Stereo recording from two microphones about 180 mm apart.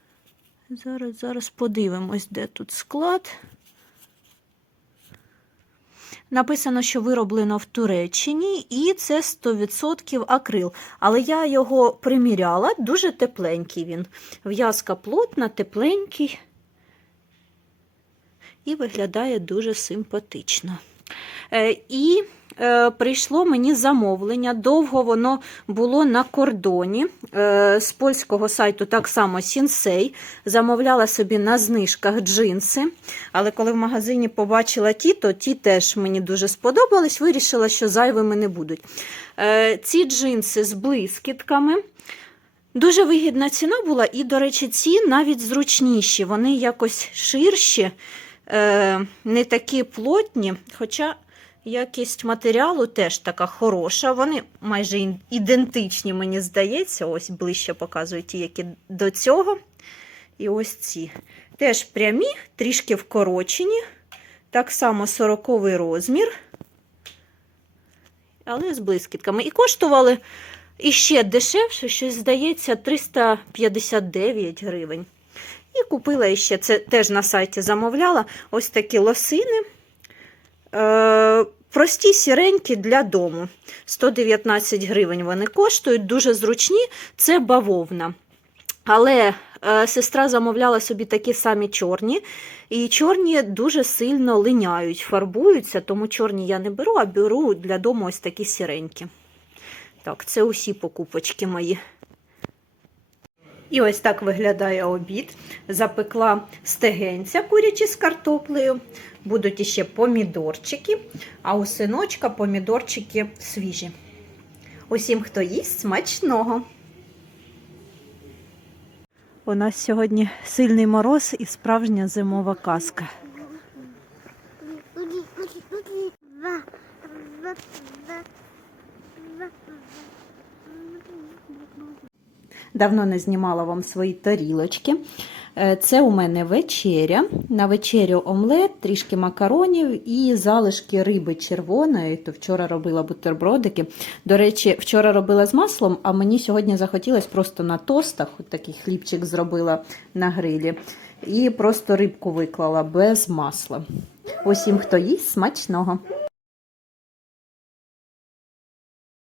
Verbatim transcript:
Зараз, зараз подивимось, де тут склад. Написано, що вироблено в Туреччині, і це сто відсотків акрил. Але я його приміряла, дуже тепленький він. В'язка плотна, тепленький. І виглядає дуже симпатично. І е, прийшло мені замовлення, довго воно було на кордоні, е, з польського сайту так само Сінсей, замовляла собі на знижках джинси, але коли в магазині побачила ті, то ті теж мені дуже сподобались, вирішила, що зайвими не будуть. Е, ці джинси з блискітками. Дуже вигідна ціна була, і, до речі, ці навіть зручніші, вони якось ширші, е, не такі плотні, хоча якість матеріалу теж така хороша, вони майже ідентичні, мені здається, ось ближче показую ті, які до цього. І ось ці. Теж прямі, трішки вкорочені, так само сороковий розмір, але з блискітками. І коштували іще дешевше, щось, здається, триста п'ятдесят дев'ять гривень. І купила іще, це теж на сайті замовляла, ось такі лосини. Е, прості сіренькі для дому. сто дев'ятнадцять гривень вони коштують, дуже зручні, це бавовна. Але е, сестра замовляла собі такі самі чорні, і чорні дуже сильно линяють, фарбуються, тому чорні я не беру, а беру для дому ось такі сіренькі. Так, це усі покупочки мої. І ось так виглядає обід. Запекла стегенця курячі з картоплею. Будуть іще помідорчики, а у синочка помідорчики свіжі. Усім, хто їсть, смачного! У нас сьогодні сильний мороз і справжня зимова казка. Давно не знімала вам свої тарілочки. Це у мене вечеря. На вечерю омлет, трішки макаронів і залишки риби червоної. То вчора робила бутербродики. До речі, вчора робила з маслом, а мені сьогодні захотілося просто на тостах. От такий хлібчик зробила на грилі. І просто рибку виклала без масла. Усім, хто їсть, смачного!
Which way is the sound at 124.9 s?
25° left (ahead or behind).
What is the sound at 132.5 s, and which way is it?
A woman's voice, 15° left (ahead or behind).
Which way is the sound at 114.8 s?
5° left (ahead or behind).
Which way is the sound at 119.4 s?
5° left (ahead or behind).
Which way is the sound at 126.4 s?
10° left (ahead or behind).